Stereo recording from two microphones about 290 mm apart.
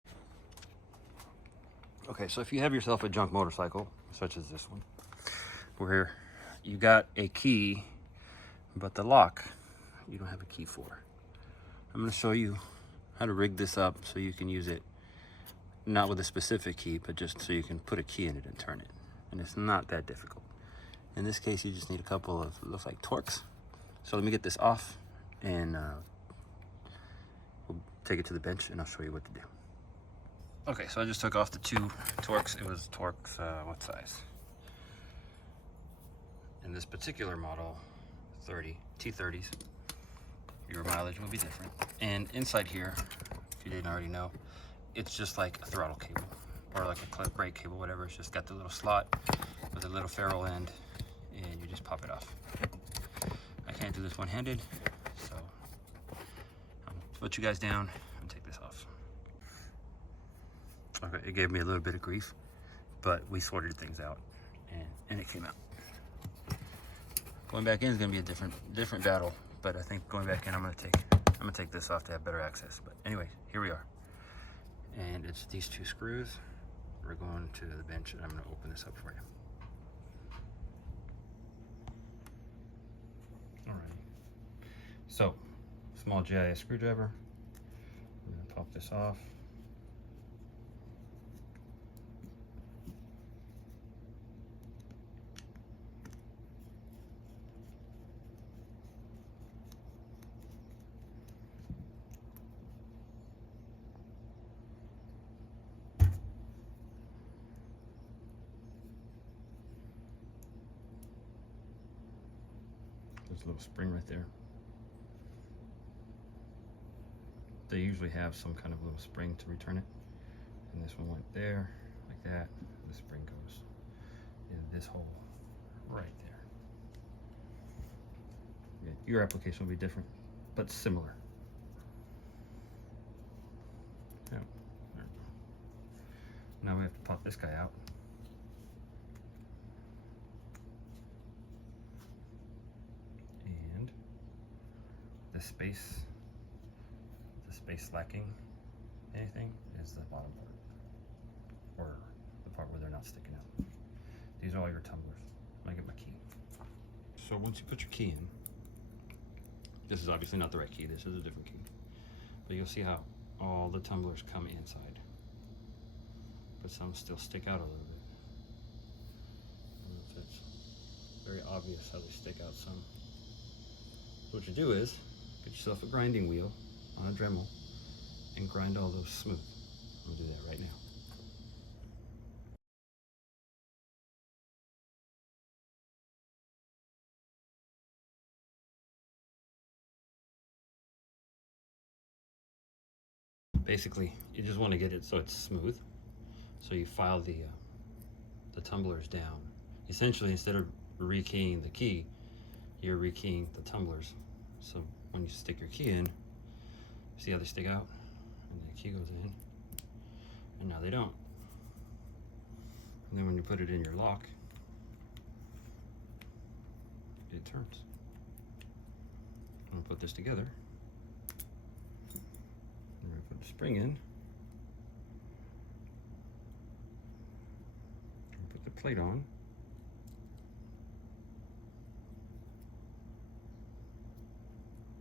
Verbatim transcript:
Okay, so if you have yourself a junk motorcycle, such as this one, where you got a key, but the lock you don't have a key for, I'm going to show you how to rig this up so you can use it not with a specific key, but just so you can put a key in it and turn it. And it's not that difficult. In this case, you just need a couple of, looks like Torx. So let me get this off, and uh, we'll take it to the bench, and I'll show you what to do. Okay, so I just took off the two Torx. It was Torx, uh, what size? In this particular model, thirty, T thirties. Your mileage will be different. And inside here, if you didn't already know, it's just like a throttle cable, or like a clip brake cable, whatever. It's just got the little slot with a little ferrule end, and you just pop it off. I can't do this one-handed, so I'll put you guys down and take this off. Okay, it gave me a little bit of grief, but we sorted things out, and, and it came out. Going back in is going to be a different different battle, but I think going back in, I'm going to take I'm going to take this off to have better access. But anyway, here we are, and it's these two screws. We're going to the bench, and I'm going to open this up for you. All right. So, small G I S screwdriver. I'm going to pop this off. There's a little spring right there. They usually have some kind of little spring to return it. And this one went there, like that. The spring goes in this hole right there. Yeah, your application will be different, but similar. Yeah. Now we have to pop this guy out. Space, the space lacking anything is the bottom part, or the part where they're not sticking out. These are all your tumblers. I'm gonna get my key. So once you put your key in, this is obviously not the right key, this is a different key, but you'll see how all the tumblers come inside, but some still stick out a little bit. I don't know if it's very obvious how they stick out some. So what you do is get yourself a grinding wheel on a Dremel and grind all those smooth. We'll do that right now. Basically, you just want to get it so it's smooth. So you file the uh, the tumblers down. Essentially, instead of rekeying the key, you're rekeying the tumblers. So when you stick your key in, see how they stick out? And the key goes in, and now they don't. And then when you put it in your lock, it turns. I'm gonna put this together. I'm gonna put the spring in. Put the plate on.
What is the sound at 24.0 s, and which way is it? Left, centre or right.
Speech, centre.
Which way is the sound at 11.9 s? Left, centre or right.
Centre.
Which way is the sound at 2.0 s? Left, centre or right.
Centre.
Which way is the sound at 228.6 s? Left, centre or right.
Left.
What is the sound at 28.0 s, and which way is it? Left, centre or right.
Speech, centre.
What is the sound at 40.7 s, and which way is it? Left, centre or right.
Speech, centre.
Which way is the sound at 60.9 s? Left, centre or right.
Centre.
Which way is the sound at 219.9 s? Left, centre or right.
Left.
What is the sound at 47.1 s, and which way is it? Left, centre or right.
Speech, centre.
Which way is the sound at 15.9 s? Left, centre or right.
Centre.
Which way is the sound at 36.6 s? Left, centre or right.
Centre.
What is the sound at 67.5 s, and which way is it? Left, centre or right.
Speech, centre.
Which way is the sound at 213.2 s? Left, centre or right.
Left.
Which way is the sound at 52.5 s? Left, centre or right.
Left.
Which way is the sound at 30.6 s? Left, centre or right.
Centre.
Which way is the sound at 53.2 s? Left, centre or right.
Centre.